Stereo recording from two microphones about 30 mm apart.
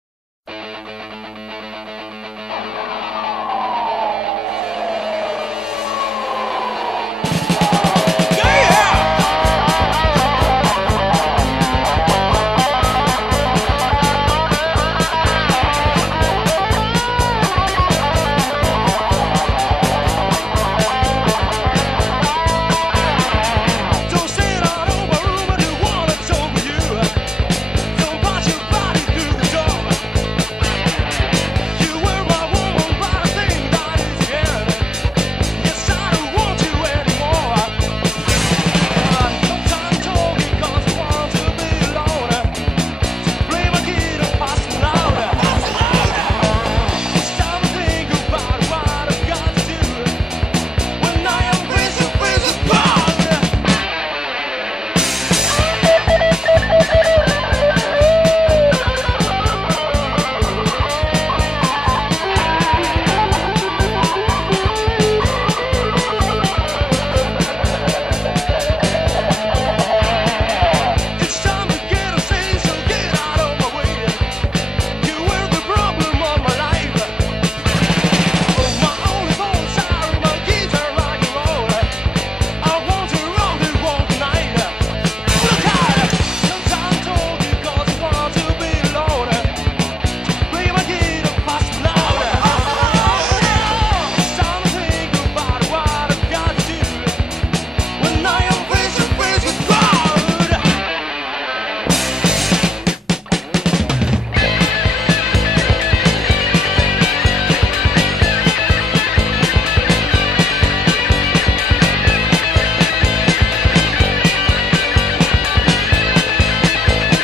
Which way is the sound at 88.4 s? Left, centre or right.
Right.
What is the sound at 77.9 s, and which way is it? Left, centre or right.
Music, right.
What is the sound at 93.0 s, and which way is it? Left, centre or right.
Music, right.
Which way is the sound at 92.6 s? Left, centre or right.
Centre.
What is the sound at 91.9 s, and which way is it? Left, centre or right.
Music, right.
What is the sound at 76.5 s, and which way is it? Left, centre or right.
Music, centre.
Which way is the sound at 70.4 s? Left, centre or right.
Right.